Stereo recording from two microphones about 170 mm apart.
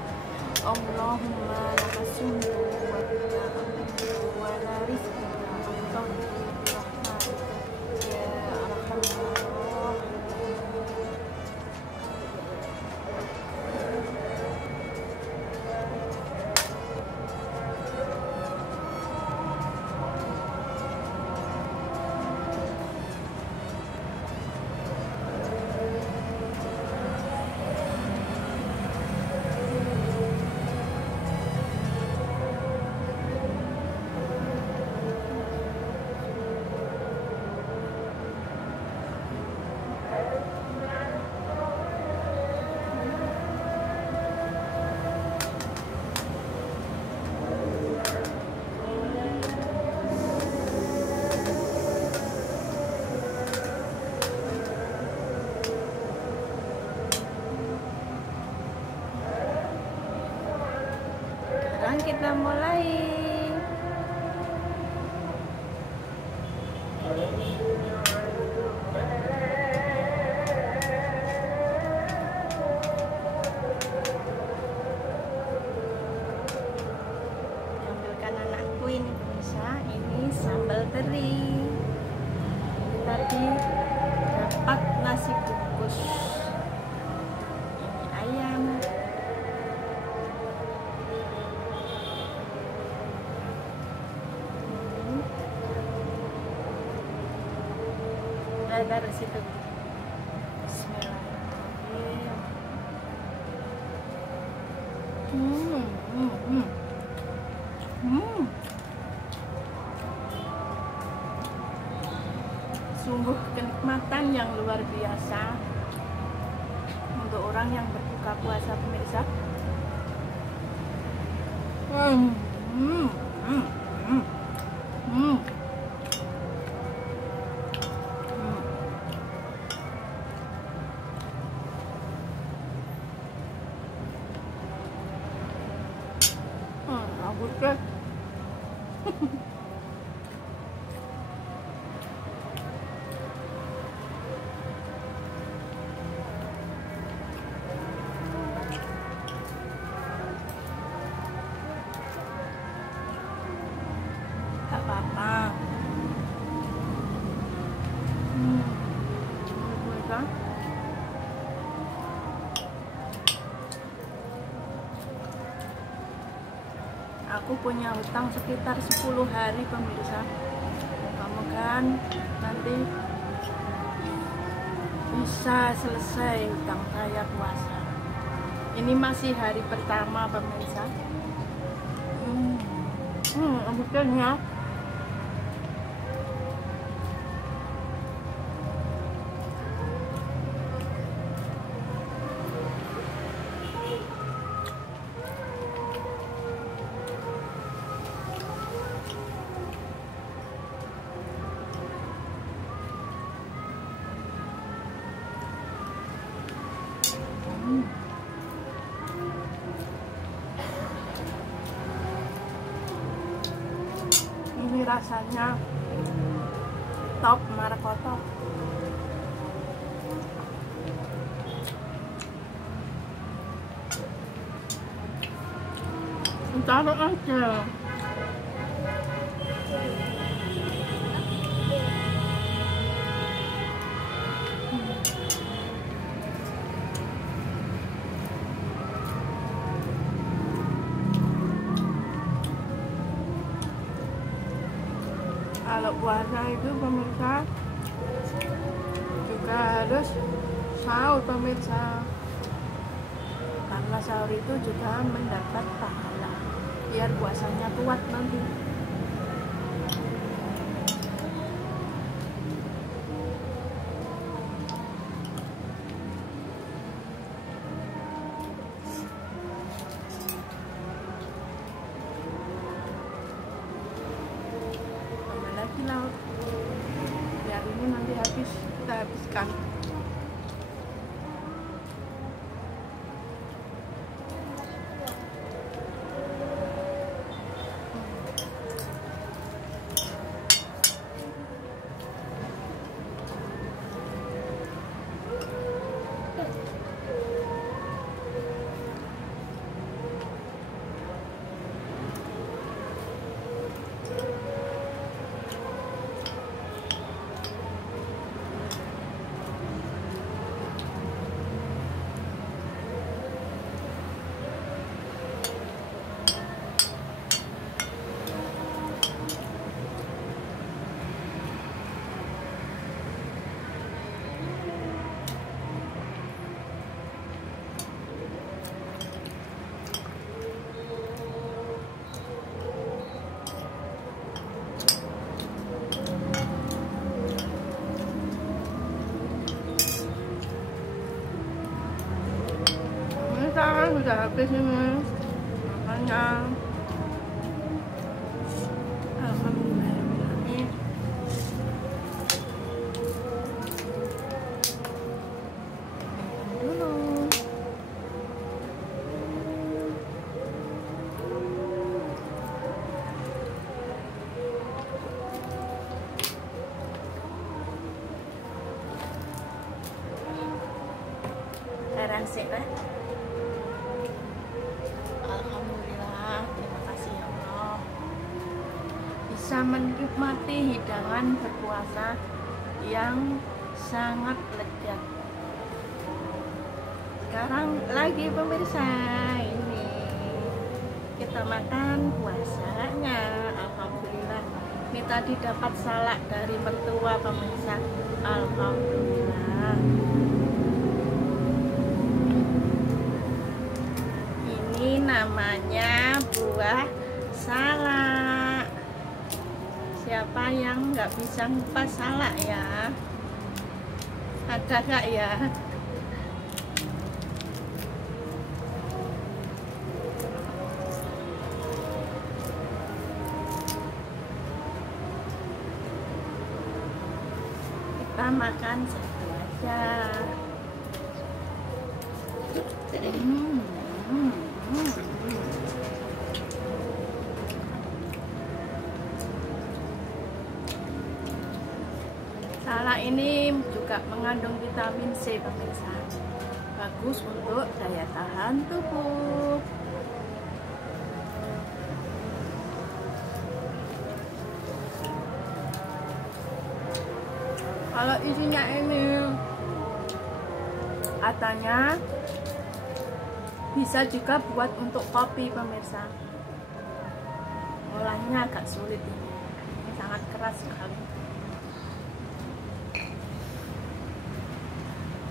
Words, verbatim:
Allahumma laka sumtu wa bika amutu wa la rizqa aqdamtu bi rahmatika ya arhamar rahimin. Kita mulai. Ambilkan anakku ini pemirsa, ini sambal teri. Tadi dapat nasi bungkus. Ini ayam. Taruh situ. Bismillahirrahmanirrahim. Hmm, hmm, hmm. Hmm. Sungguh kenikmatan yang luar biasa untuk orang yang berbuka puasa, pemirsa. Hmm, hmm, hmm, hmm, hmm. Bukan. Gak apa-apa. Hmm. Bukan. Aku punya hutang sekitar sepuluh hari, pemirsa. Moga-moga nanti bisa selesai hutang saya puasa. Ini masih hari pertama, pemirsa. Hmm, hmm akhirnya rasanya top, markoto. Taruh aja. Kalau puasa itu pemirsa juga harus sahur, pemirsa. Karena sahur itu juga mendapat pahala, biar puasanya kuat nanti. Tambah lagi lauk, biar ini nanti habis, kita habiskan. Sudah habis ini makanya. Alhamdulillah. Dulu. Heran sih kan? Bisa menikmati hidangan berpuasa yang sangat lezat. Sekarang lagi pemirsa, ini kita makan puasanya. Alhamdulillah, ini tadi dapat salak dari mertua pemirsa. Alhamdulillah. Ini namanya buah salak. Siapa yang nggak bisa ngupas salak ya? Ada nggak ya? Kita makan satu aja. Hmm, hmm, hmm. Salak ini juga mengandung vitamin C pemirsa, bagus untuk daya tahan tubuh. Kalau isinya ini katanya bisa juga buat untuk kopi pemirsa. Olahnya agak sulit ini, ini sangat keras sekali.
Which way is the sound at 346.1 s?
5° left (ahead or behind).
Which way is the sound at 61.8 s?
Centre (ahead or behind).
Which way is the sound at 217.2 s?
15° left (ahead or behind).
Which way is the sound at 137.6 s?
15° left (ahead or behind).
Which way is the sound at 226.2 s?
10° left (ahead or behind).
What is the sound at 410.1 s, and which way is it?
A woman's voice, centre (ahead or behind).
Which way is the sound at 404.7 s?
Centre (ahead or behind).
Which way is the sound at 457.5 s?
15° left (ahead or behind).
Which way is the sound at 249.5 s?
15° left (ahead or behind).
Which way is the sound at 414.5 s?
5° left (ahead or behind).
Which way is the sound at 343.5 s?
5° left (ahead or behind).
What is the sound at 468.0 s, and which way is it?
A woman's voice, 15° left (ahead or behind).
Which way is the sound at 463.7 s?
15° left (ahead or behind).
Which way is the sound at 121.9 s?
15° left (ahead or behind).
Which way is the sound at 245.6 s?
15° left (ahead or behind).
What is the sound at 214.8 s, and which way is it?
A woman's voice, 15° left (ahead or behind).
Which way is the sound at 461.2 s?
15° left (ahead or behind).